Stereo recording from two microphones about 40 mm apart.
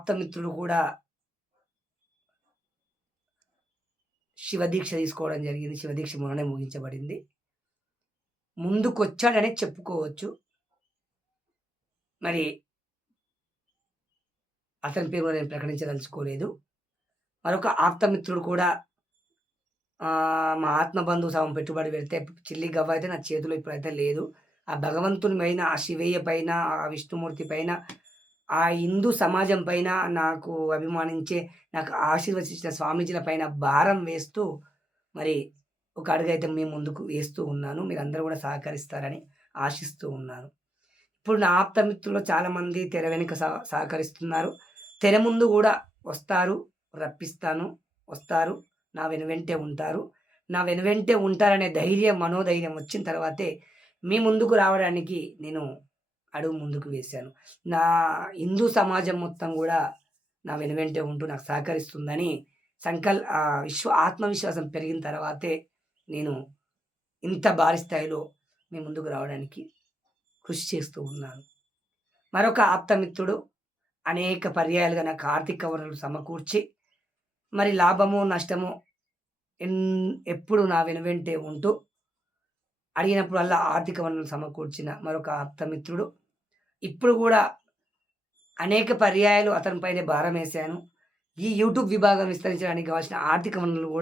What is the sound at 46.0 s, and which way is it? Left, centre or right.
Speech, right.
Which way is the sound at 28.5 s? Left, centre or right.
Right.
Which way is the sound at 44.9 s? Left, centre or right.
Centre.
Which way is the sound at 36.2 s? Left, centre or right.
Right.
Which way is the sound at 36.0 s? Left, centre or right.
Right.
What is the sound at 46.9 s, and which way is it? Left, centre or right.
Speech, centre.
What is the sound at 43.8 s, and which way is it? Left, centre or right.
Speech, centre.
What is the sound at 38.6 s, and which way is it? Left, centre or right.
Speech, centre.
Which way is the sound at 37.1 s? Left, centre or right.
Right.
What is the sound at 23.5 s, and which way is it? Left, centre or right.
Speech, right.